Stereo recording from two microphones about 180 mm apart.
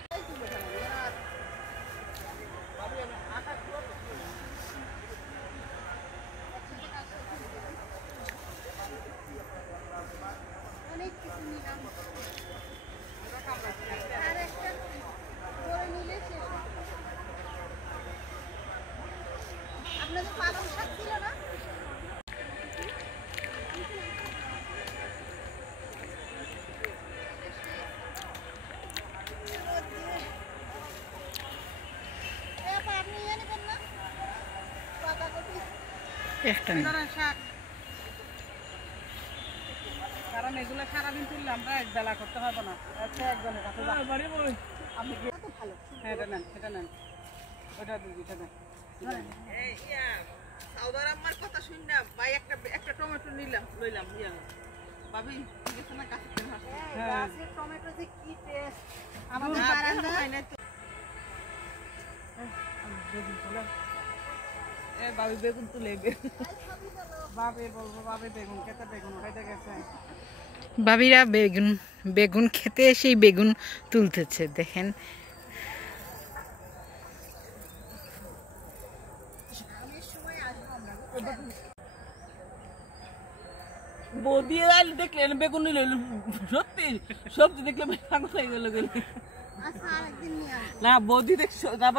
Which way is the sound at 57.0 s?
Centre (ahead or behind).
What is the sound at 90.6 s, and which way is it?
Speech, 35° left (ahead or behind).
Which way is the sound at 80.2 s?
70° right (ahead or behind).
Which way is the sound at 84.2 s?
30° left (ahead or behind).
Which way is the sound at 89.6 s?
90° left.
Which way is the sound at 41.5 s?
10° right (ahead or behind).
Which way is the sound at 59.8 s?
90° left.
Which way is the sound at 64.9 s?
40° left (ahead or behind).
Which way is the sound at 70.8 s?
5° right (ahead or behind).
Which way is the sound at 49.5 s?
90° left.